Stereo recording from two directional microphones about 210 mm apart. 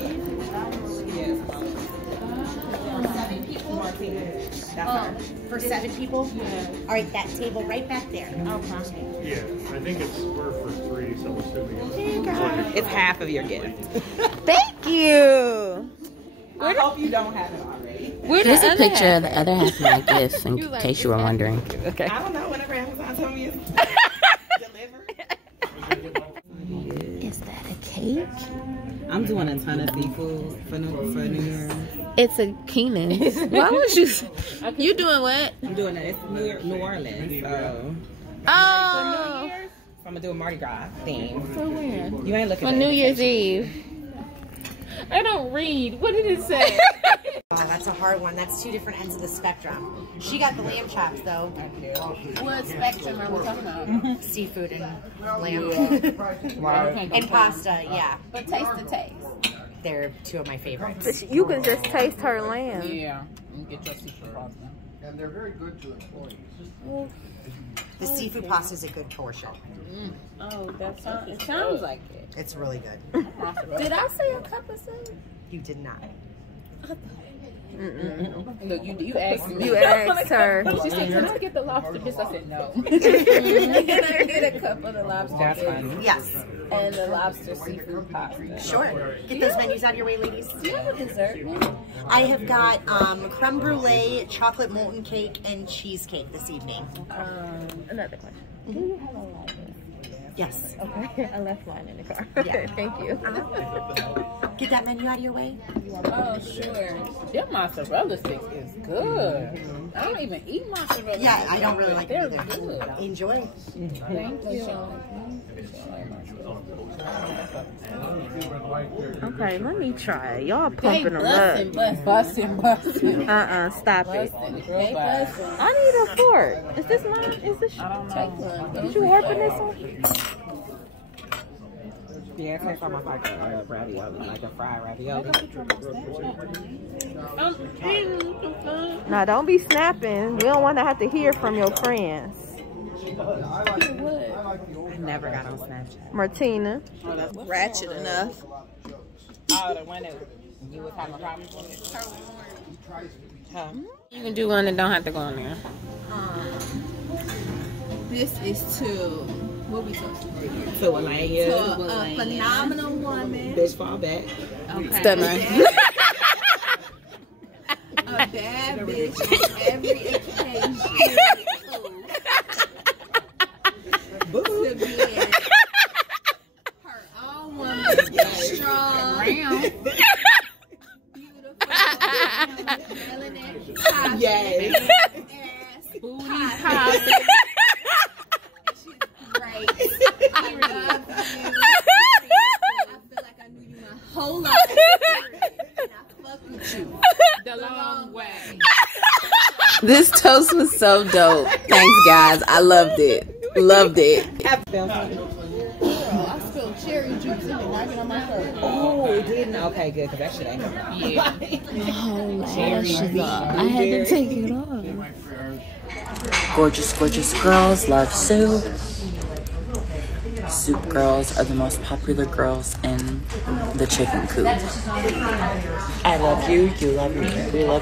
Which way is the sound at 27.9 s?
15° right (ahead or behind).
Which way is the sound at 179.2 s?
15° right (ahead or behind).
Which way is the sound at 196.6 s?
5° left (ahead or behind).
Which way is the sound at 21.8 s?
Centre (ahead or behind).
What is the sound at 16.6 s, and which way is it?
A man's voice, 15° right (ahead or behind).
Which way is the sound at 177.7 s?
Centre (ahead or behind).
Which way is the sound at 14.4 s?
10° right (ahead or behind).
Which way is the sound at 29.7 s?
25° right (ahead or behind).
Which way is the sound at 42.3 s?
30° right (ahead or behind).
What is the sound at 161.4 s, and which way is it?
A woman's voice, 20° right (ahead or behind).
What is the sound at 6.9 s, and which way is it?
A woman's voice, 5° right (ahead or behind).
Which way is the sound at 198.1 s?
Centre (ahead or behind).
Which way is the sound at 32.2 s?
25° right (ahead or behind).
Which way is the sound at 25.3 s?
Centre (ahead or behind).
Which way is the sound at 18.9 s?
20° left (ahead or behind).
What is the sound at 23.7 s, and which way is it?
Snicker, centre (ahead or behind).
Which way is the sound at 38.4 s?
15° right (ahead or behind).